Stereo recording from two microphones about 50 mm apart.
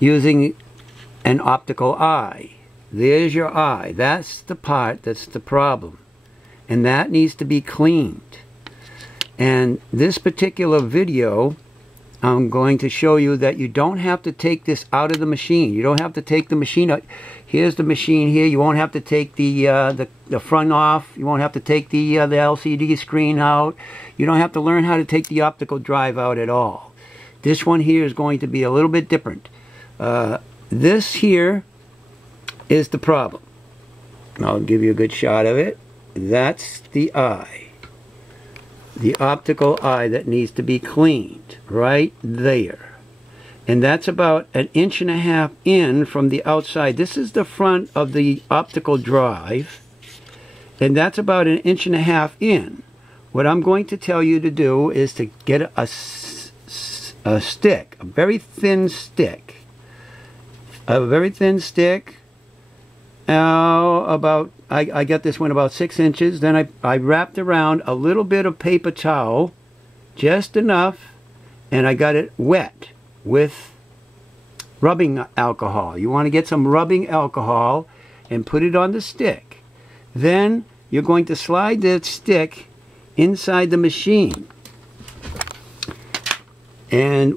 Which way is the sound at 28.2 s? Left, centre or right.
Centre.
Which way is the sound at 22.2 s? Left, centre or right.
Left.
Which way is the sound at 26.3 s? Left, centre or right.
Left.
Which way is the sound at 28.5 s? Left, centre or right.
Left.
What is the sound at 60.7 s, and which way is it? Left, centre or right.
Speech, centre.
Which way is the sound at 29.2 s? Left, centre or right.
Left.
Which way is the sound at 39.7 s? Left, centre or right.
Centre.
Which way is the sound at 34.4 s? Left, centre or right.
Left.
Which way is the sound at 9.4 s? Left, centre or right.
Left.